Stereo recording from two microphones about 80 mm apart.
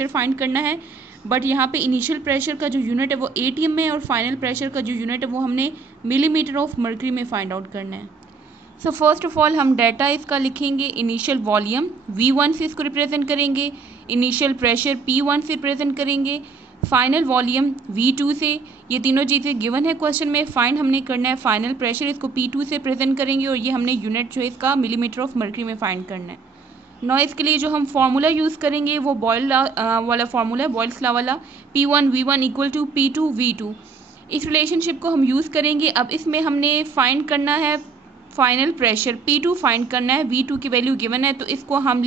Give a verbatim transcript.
Find करना है, but यहाँ पे इनिशियल प्रेशर का जो यूनिट है वो एटीएम में और फाइनल प्रेशर का जो यूनिट है वो हमने मिलीमीटर ऑफ मर्क्यूरी में फाइंड आउट करना है। सो फर्स्ट ऑफ ऑल हम डाटा इसका लिखेंगे, इनिशियल वॉल्यूम वी वन से इसको रिप्रेजेंट करेंगे, इनिशियल प्रेशर पी वन से रिप्रेजेंट करेंगे, फाइनल वॉल्यूम वी टू से। ये तीनों चीज़ें गिवन है क्वेश्चन में, फाइंड हमने करना है फाइनल प्रेशर, इसको पी टू से प्रेजेंट करेंगे और ये हमने यूनिट जो है इसका मिलीमीटर ऑफ मर्क्यूरी में फाइंड करना है। नौ इसके लिए जो हम फार्मूला यूज़ करेंगे वो बॉयल वाला फार्मूला है, बॉयल्स लॉ वाला, P one we one equal to P to we to. इस रिलेशनशिप को हम यूज़ करेंगे। अब इसमें हमने फाइंड करना है final pressure, P to find करना है, वी टू की वैल्यू गिवन है तो इसको हम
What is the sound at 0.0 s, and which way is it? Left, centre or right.
A woman's voice, right.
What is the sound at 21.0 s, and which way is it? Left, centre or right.
A woman's voice, right.